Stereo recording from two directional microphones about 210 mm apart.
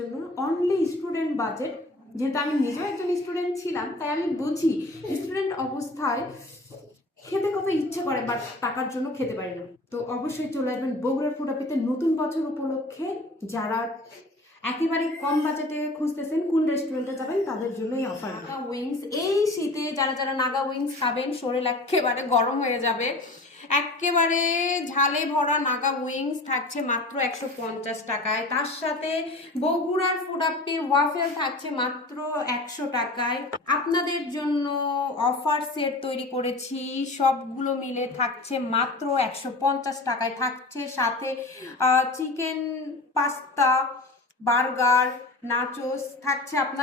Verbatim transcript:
Only student budget, যেহেতু আমি নিজেও একজন স্টুডেন্ট ছিলাম তাই আমি বুঝি স্টুডেন্ট অবস্থায় খেতে কত ইচ্ছে করে বাট টাকার জন্য খেতে পারি না। তো অবশ্যই চলে আসবেন বগুড়ার ফুটাপিতে নতুন বছর উপলক্ষে। যারা একেবারে কম বাজেটে খুঁজতেছেন কোন রেস্টুরেন্টে যাবেন তাদের জন্যই অফার। নাগা উইংস, এই শীতে যারা যারা নাগা উইংস খাবেন শরীর একেবারে গরম হয়ে যাবে। একেবারে ঝালে ভরা নাগা উইংস থাকছে মাত্র একশো পঞ্চাশ টাকায়, তার সাথে বগুড়ার ফুডাপ্পির ওয়াফেল থাকছে মাত্র একশো টাকায়। আপনাদের জন্য অফার সেট তৈরি করেছি, সবগুলো মিলে থাকছে মাত্র একশো পঞ্চাশ টাকায়। থাকছে সাথে চিকেন পাস্তা, বার্গার, নাচোস থাকছে আপনার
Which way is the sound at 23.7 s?
35° left (ahead or behind).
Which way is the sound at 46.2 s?
15° left (ahead or behind).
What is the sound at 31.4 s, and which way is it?
A woman's voice, 20° left (ahead or behind).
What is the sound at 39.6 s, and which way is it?
A woman's voice, 15° left (ahead or behind).